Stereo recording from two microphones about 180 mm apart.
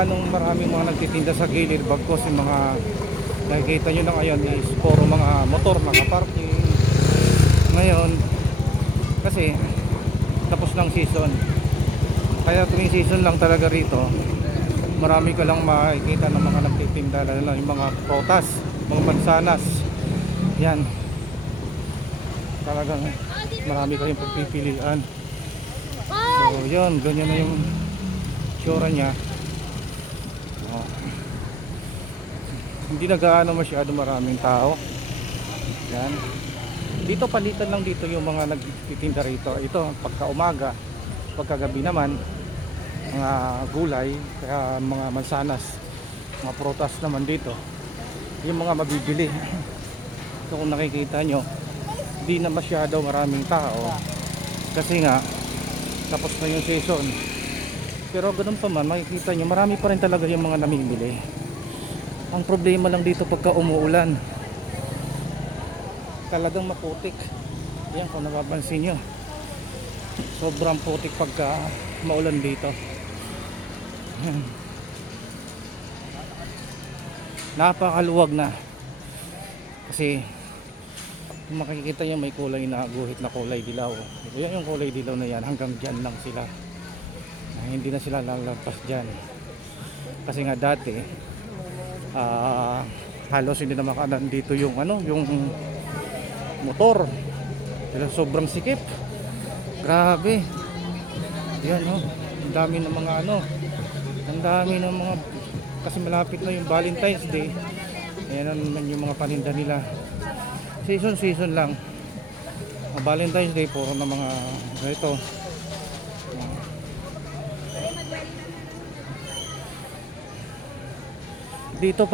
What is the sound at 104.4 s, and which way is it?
Speech, 45° right (ahead or behind).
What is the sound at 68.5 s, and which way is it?
Speech, 50° right (ahead or behind).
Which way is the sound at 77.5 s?
40° right (ahead or behind).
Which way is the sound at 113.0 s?
40° right (ahead or behind).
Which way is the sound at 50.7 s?
35° right (ahead or behind).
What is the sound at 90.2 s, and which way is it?
Speech, 40° right (ahead or behind).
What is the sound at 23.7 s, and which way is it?
Speech, 30° right (ahead or behind).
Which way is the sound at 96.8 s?
45° right (ahead or behind).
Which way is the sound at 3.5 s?
40° right (ahead or behind).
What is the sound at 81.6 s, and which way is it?
Speech, 35° right (ahead or behind).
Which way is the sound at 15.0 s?
45° right (ahead or behind).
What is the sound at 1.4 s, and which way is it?
Speech, 40° right (ahead or behind).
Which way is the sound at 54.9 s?
50° right (ahead or behind).